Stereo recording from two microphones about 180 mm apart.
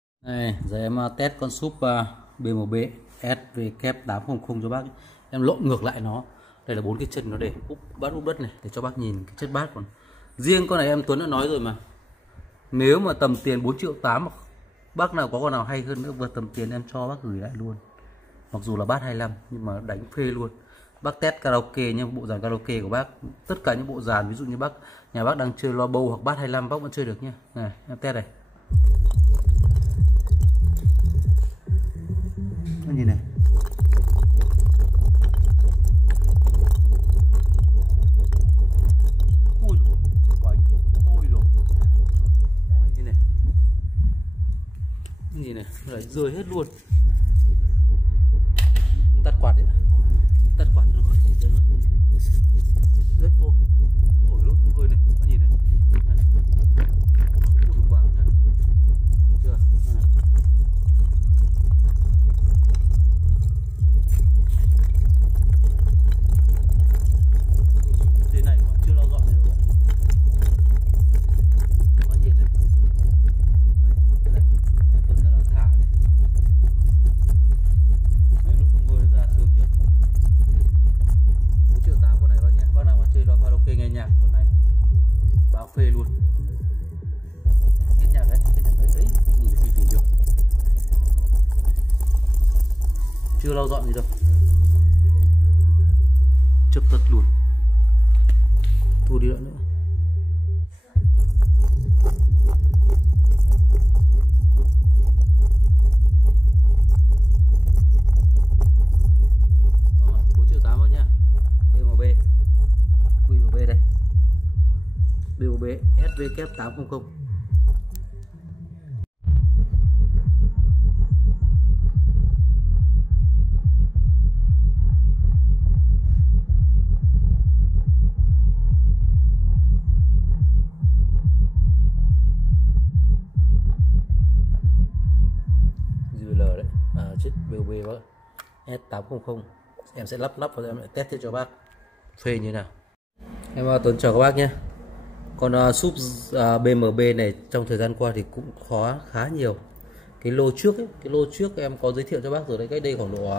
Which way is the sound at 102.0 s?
30° right (ahead or behind).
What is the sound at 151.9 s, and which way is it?
A man's voice, centre (ahead or behind).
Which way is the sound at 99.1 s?
50° left (ahead or behind).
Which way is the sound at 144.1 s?
50° left (ahead or behind).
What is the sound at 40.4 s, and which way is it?
Music, 15° left (ahead or behind).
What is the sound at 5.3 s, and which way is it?
A man's voice, 30° left (ahead or behind).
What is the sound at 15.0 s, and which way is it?
Speech, 10° left (ahead or behind).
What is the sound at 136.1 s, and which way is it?
Music, 30° left (ahead or behind).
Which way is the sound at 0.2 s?
25° left (ahead or behind).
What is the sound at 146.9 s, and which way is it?
Speech, 60° left (ahead or behind).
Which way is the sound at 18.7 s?
15° left (ahead or behind).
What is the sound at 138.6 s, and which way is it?
Speech, 30° left (ahead or behind).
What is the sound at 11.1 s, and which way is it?
A man's voice, 30° left (ahead or behind).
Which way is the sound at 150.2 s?
50° left (ahead or behind).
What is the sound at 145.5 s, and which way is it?
A man's voice, 65° left (ahead or behind).